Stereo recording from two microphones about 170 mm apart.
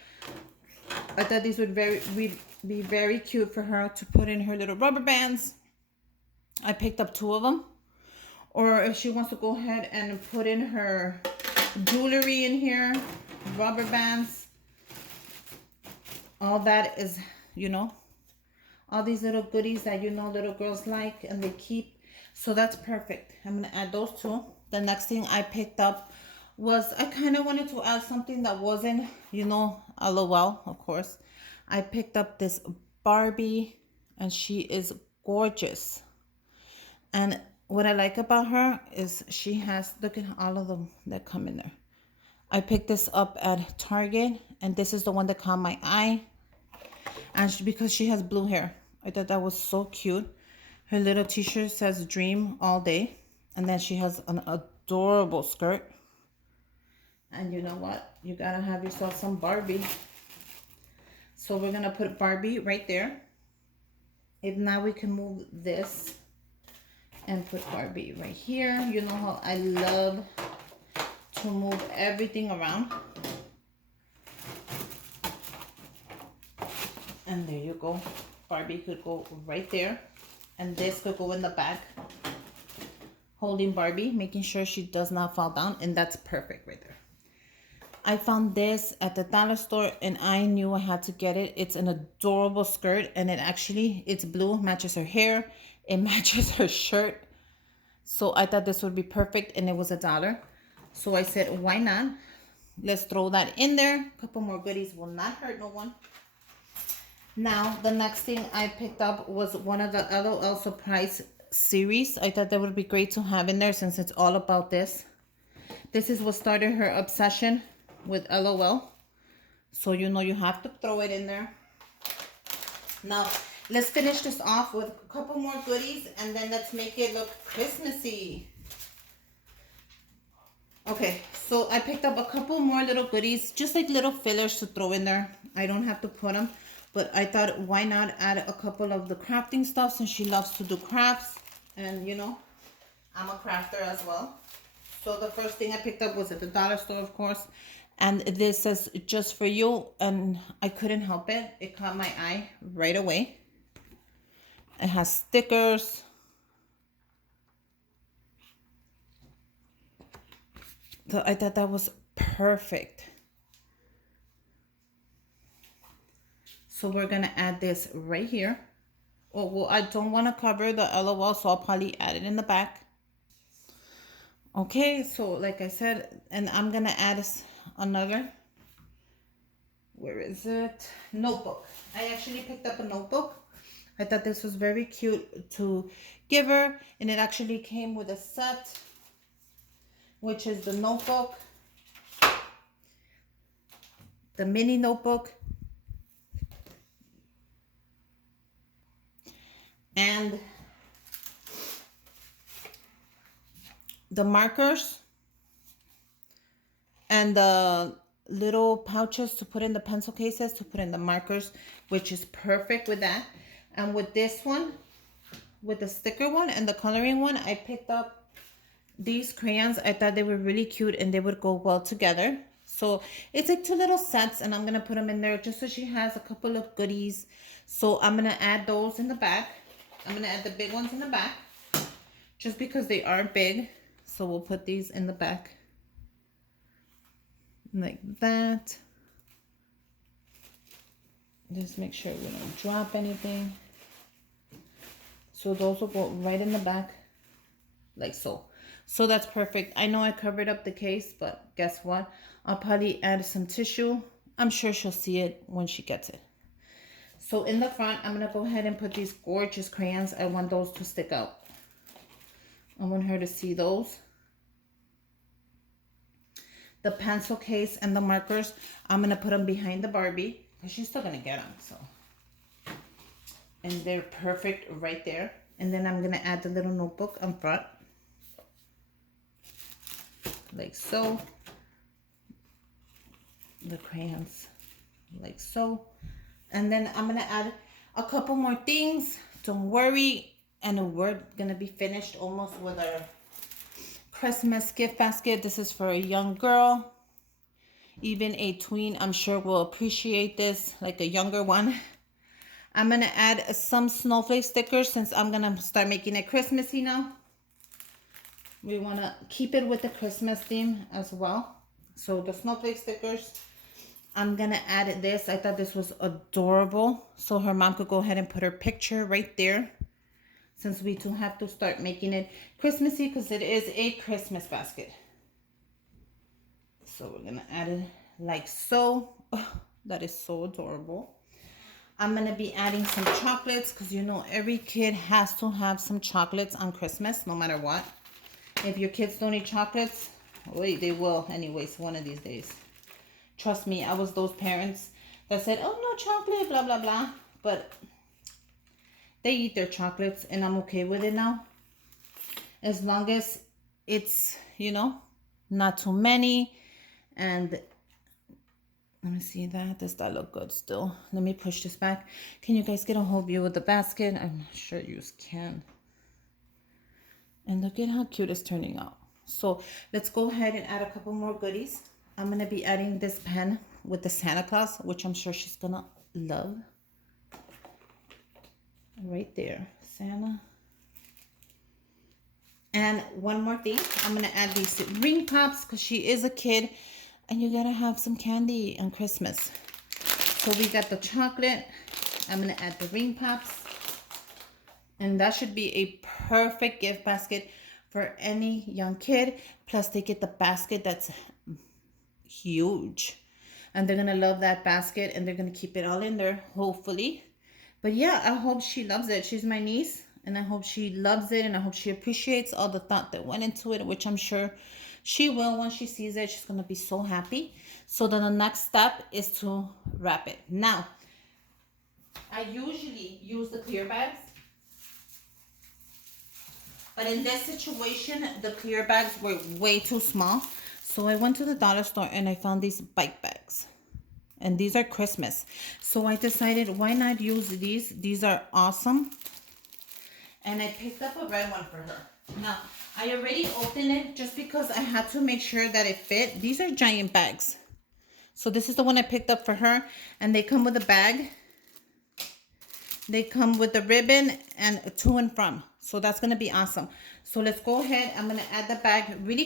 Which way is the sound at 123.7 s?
55° left (ahead or behind).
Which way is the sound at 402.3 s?
40° left (ahead or behind).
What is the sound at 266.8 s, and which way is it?
Speech, 65° left (ahead or behind).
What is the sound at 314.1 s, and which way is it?
A woman's voice, 45° left (ahead or behind).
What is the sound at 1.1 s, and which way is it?
Speech, 60° left (ahead or behind).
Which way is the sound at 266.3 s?
65° left (ahead or behind).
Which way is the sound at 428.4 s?
65° left (ahead or behind).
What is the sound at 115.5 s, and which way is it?
Speech, 65° left (ahead or behind).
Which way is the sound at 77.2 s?
45° left (ahead or behind).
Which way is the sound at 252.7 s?
60° left (ahead or behind).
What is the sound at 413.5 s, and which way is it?
Speech, 40° left (ahead or behind).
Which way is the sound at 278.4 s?
20° left (ahead or behind).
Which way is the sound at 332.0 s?
45° left (ahead or behind).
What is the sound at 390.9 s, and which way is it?
Speech, 60° left (ahead or behind).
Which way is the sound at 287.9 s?
50° left (ahead or behind).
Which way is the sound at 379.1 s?
50° left (ahead or behind).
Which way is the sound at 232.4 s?
65° left (ahead or behind).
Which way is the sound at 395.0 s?
60° left (ahead or behind).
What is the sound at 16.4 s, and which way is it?
Speech, 55° left (ahead or behind).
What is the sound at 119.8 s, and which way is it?
A woman's voice, 45° left (ahead or behind).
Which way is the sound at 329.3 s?
35° left (ahead or behind).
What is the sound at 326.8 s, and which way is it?
Speech, 50° left (ahead or behind).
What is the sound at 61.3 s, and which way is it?
Speech, 55° left (ahead or behind).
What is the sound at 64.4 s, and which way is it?
Speech, 55° left (ahead or behind).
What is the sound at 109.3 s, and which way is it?
Speech, 45° left (ahead or behind).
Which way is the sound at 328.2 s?
60° left (ahead or behind).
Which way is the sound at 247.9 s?
55° left (ahead or behind).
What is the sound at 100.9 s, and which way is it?
A woman's voice, 65° left (ahead or behind).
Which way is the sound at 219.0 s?
60° left (ahead or behind).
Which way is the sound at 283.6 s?
55° left (ahead or behind).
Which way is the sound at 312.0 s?
60° left (ahead or behind).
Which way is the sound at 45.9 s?
35° left (ahead or behind).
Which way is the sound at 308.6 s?
45° left (ahead or behind).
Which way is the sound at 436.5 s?
60° left (ahead or behind).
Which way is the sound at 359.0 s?
65° left (ahead or behind).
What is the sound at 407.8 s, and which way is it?
Speech, 65° left (ahead or behind).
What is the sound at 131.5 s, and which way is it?
Speech, 55° left (ahead or behind).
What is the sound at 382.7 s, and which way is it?
Speech, 60° left (ahead or behind).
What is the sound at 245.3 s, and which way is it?
Speech, 40° left (ahead or behind).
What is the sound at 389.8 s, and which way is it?
Crumpling, 30° left (ahead or behind).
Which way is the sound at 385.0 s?
60° left (ahead or behind).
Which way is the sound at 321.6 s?
60° left (ahead or behind).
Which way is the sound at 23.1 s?
40° left (ahead or behind).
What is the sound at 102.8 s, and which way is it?
Speech, 40° left (ahead or behind).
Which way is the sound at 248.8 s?
45° left (ahead or behind).